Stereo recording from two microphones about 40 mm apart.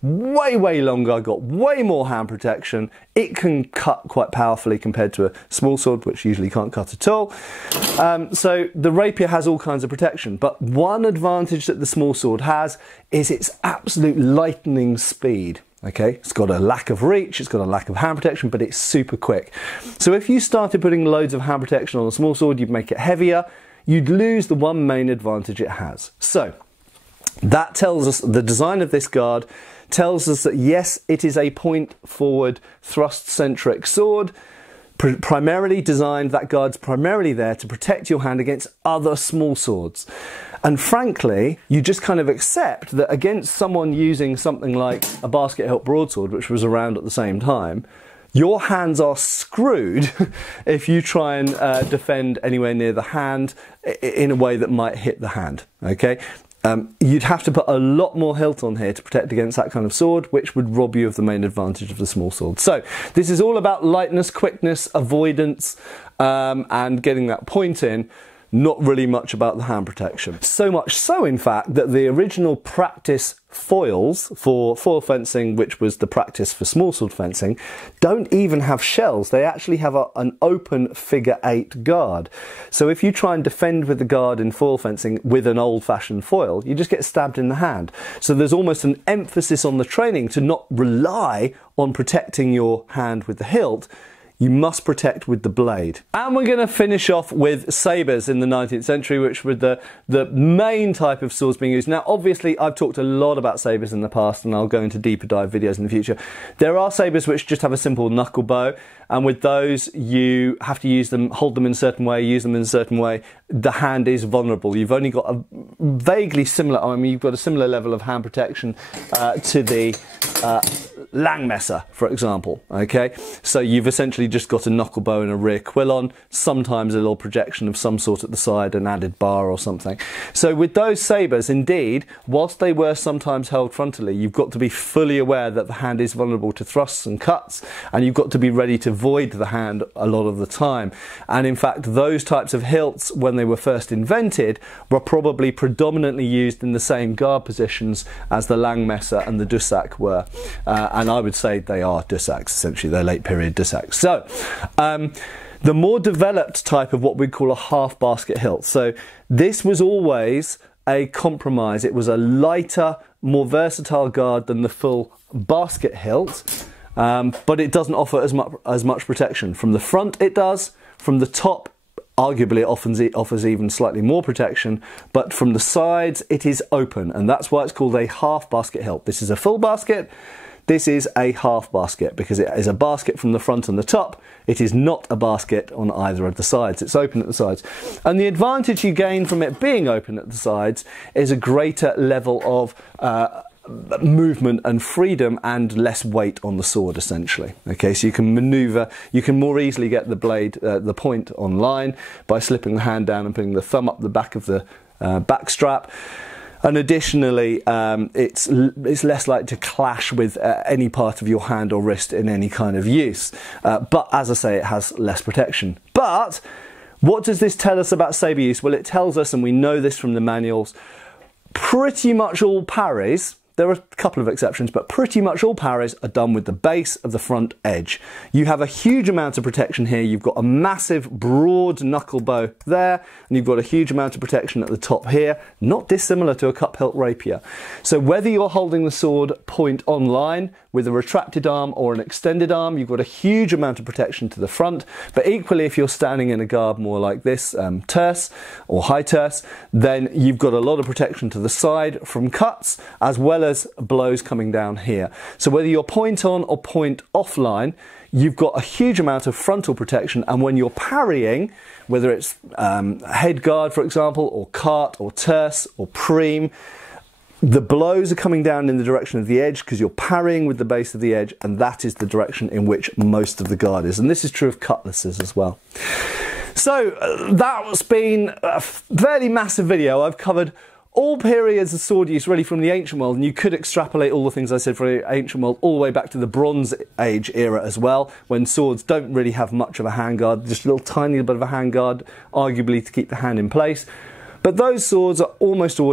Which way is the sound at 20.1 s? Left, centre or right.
Centre.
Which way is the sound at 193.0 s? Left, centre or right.
Right.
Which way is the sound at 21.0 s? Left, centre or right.
Left.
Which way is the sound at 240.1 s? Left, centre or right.
Right.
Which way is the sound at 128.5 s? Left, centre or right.
Centre.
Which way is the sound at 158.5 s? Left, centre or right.
Left.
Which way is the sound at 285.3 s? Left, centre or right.
Centre.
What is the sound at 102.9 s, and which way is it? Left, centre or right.
Speech, left.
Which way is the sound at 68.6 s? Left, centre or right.
Centre.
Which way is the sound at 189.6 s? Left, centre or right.
Left.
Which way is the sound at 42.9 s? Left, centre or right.
Right.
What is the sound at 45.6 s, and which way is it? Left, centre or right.
Speech, left.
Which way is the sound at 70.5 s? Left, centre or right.
Left.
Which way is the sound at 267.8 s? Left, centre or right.
Centre.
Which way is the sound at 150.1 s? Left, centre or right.
Right.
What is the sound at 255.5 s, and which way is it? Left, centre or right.
Speech, centre.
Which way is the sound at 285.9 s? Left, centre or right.
Centre.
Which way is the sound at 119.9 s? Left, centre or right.
Right.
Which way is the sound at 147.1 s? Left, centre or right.
Right.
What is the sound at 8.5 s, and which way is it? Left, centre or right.
Speech, left.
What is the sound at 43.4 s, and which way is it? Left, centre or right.
Speech, right.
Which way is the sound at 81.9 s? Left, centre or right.
Left.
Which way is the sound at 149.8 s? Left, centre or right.
Centre.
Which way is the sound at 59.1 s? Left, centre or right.
Centre.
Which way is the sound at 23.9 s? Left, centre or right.
Left.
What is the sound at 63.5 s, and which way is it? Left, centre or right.
Speech, centre.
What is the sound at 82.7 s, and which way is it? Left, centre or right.
Speech, left.